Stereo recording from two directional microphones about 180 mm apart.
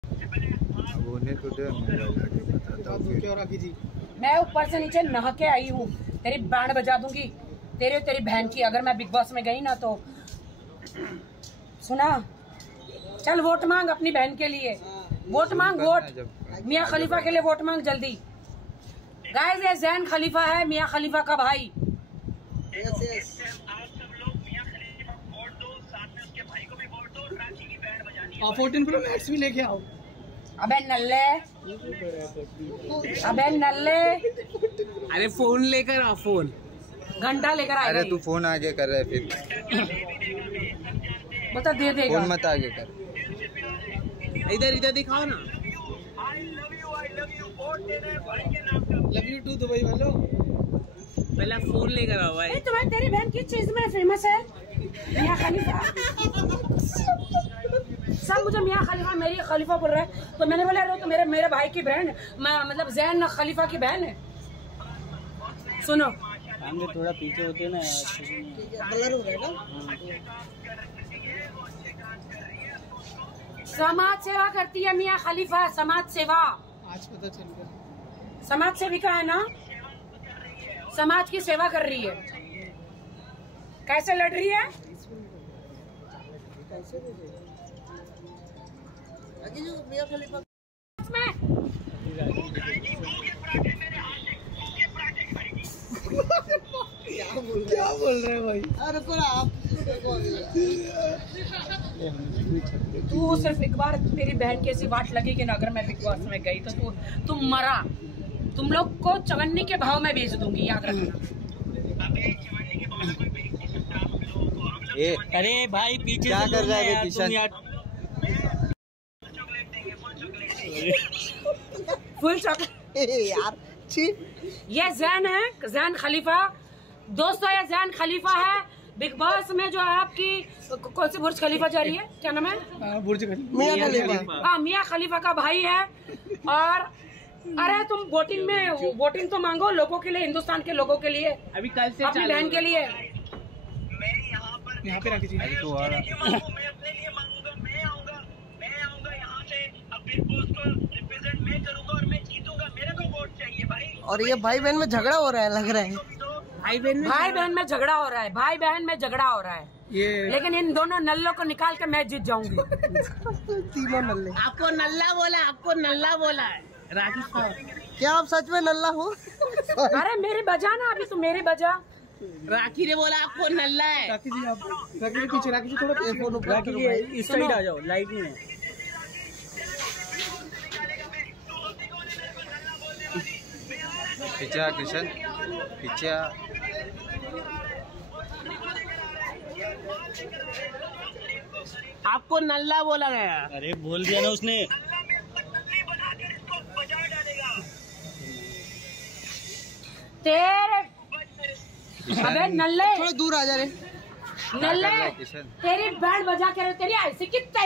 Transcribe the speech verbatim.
अब उन्हें तो दे बताता हूँ क्यों रखी थी। मैं ऊपर से नीचे नहा के आई हूँ, तेरी बैंड बजा दूंगी तेरे तेरी बहन की अगर मैं बिग बॉस में गई ना तो। सुना, चल वोट मांग अपनी बहन के लिए, वोट मांग, वोट मियाँ खलीफा के लिए वोट मांग जल्दी। गाइस ये जैन खलीफा है, मियाँ खलीफा का भाई। यस यस आप सब लोग मियाँ खलीफा को वोट दो, साथ में उसके भाई को भी वोट दो, रांची की बैंड बजानी है। और फोर्टीन प्रो मैक्स भी लेके आओ। अबे नल्ले, अबे नल्ले, अरे फोन लेकर आ, फोन घंटा लेकर आ। अरे तू फोन आगे कर रहा है फिर बता दे देगा, फोन मत आगे कर, इधर इधर दिखाओ ना। I love you, I love you, vote दे रहे भाई के नाम का। लव यू टू दुबई वालों। पहले फोन लेकर आओ भाई। तुम्हारी तेरी बहन किस चीज में फेमस है? मियाँ खलीफा। सब मुझे मियाँ खलीफा, मेरी खलीफा बोल रहा है, तो मैंने बोला तो मेरे मेरे भाई की बहन, मतलब जैन खलीफा की बहन है। सुनो थोड़ा पीछे होते ना, कलर हो रहा है ना। समाज सेवा करती है मियाँ खलीफा, समाज सेवा। आज पता चल गया, समाज सेविका है ना, समाज की सेवा कर रही है। कैसे लड़ रही है? मियाँ खलीफा क्या बोल रहे हैं भाई? अरे आप तू सिर्फ एक बार तेरी बहन की ऐसी बात लगेगी ना, अगर मैं बिग बॉस में गई तो तू तुम मरा, तुम लोग को चवन्नी के भाव में बेच दूंगी, याद रखना। अरे भाई पीछे क्या कर रहा है किशन? फुल चॉकलेट यार। ये जैन है, जैन खलीफा दोस्तों, ये जैन खलीफा है। बिग बॉस में जो आपकी कौन सी बुर्ज खलीफा जा रही है, क्या नाम है? बुर्ज खलीफा, मियाँ खलीफा। हाँ, मियाँ खलीफा का भाई है। और अरे तुम वोटिंग में वोटिंग तो मांगो लोगों के लिए, हिंदुस्तान के लोगों के लिए, अभी कल से अपनी बहन के लिए। मैं यहाँ पर यहाँ पे रखी मैं अपने लिए मांगूंगा, मैं आऊंगा, मैं आऊंगा यहाँ से, अब बिग बॉस को रिप्रेजेंट मैं करूंगा और मैं जीतूंगा, मेरे को वोट चाहिए भाई। और ये भाई बहन में झगड़ा हो रहा है, लग रहा है भाई बहन भाई बहन में झगड़ा हो रहा है, भाई बहन में झगड़ा हो रहा है ये। लेकिन इन दोनों नल्लों को निकाल के मैं जीत जाऊंगी। तीनों नल्ले। आपको नल्ला बोला, आपको नल्ला बोला है राजस्थान। क्या आप सच में नल्ला हो? अरे मेरी बजा ना, अभी तो मेरी बजा। राखी ने बोला आपको नल्ला है। राखी जी आप राखी पीछे, राखी जी थोड़ा पीछे, राखी जी इस साइड आ जाओ, लाइट नहीं है। पीछे किशन, पीछे आपको नल्ला बोला गया। अरे बोल दिया ना उसने। तेरे अबे नल्ले थोड़ा दूर आ जा रे, नल्ले तेरी बैंड बजा के तेरी ऐसी कितना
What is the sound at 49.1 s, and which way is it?
Speech, 60° left (ahead or behind).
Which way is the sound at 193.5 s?
40° left (ahead or behind).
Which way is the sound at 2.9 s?
65° left (ahead or behind).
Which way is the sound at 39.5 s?
50° left (ahead or behind).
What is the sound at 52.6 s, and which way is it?
Speech, 10° left (ahead or behind).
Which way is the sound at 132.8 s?
70° left (ahead or behind).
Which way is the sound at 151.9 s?
25° left (ahead or behind).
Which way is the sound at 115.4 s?
45° left (ahead or behind).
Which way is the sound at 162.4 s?
70° left (ahead or behind).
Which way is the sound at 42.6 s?
45° left (ahead or behind).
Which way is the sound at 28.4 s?
65° left (ahead or behind).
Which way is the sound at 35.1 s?
70° right (ahead or behind).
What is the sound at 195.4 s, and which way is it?
Vehicle, 40° left (ahead or behind).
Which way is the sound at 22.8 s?
75° left (ahead or behind).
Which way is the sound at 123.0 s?
25° left (ahead or behind).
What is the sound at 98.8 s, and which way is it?
Speech, 75° left (ahead or behind).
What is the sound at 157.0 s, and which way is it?
A woman's voice, centre (ahead or behind).